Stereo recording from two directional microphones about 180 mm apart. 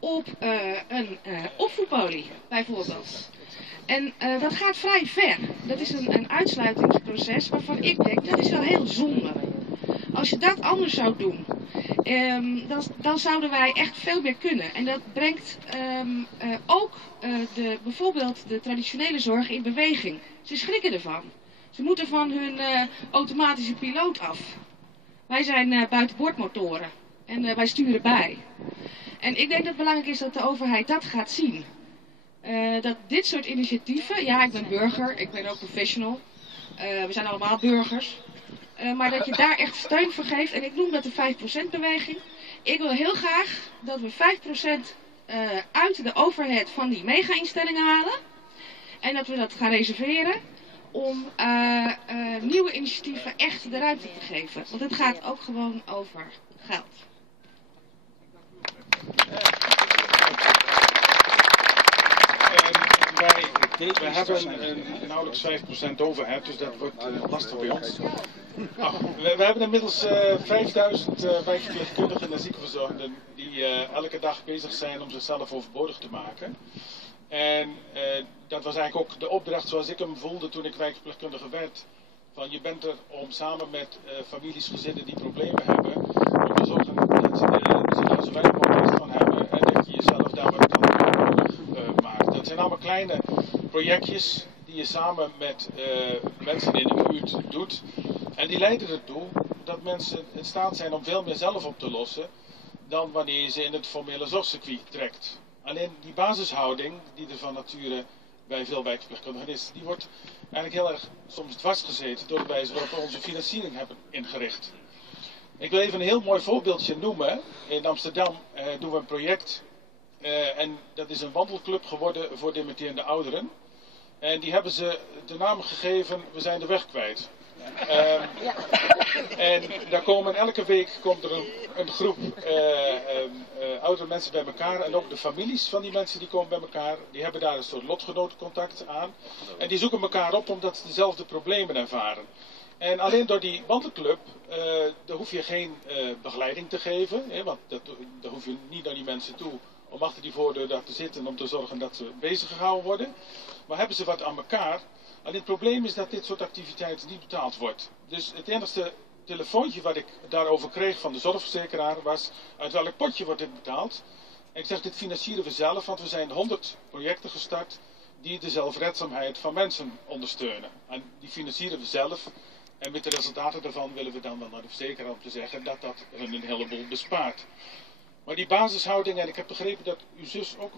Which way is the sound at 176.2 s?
55° left (ahead or behind).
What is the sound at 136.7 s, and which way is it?
Speech, 50° left (ahead or behind).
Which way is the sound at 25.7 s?
45° left (ahead or behind).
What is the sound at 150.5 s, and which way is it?
Speech, 45° left (ahead or behind).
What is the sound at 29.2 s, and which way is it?
A woman's voice, 40° left (ahead or behind).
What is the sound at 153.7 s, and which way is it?
Speech, 50° left (ahead or behind).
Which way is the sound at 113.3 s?
45° left (ahead or behind).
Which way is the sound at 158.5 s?
45° left (ahead or behind).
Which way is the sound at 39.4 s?
50° left (ahead or behind).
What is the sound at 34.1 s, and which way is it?
A woman's voice, 45° left (ahead or behind).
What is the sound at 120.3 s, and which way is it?
A man's voice, 45° left (ahead or behind).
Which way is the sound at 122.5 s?
45° left (ahead or behind).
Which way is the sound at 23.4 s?
5° left (ahead or behind).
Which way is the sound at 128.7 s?
40° left (ahead or behind).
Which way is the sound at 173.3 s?
55° left (ahead or behind).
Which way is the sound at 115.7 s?
45° left (ahead or behind).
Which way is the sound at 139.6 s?
45° left (ahead or behind).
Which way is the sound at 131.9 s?
45° left (ahead or behind).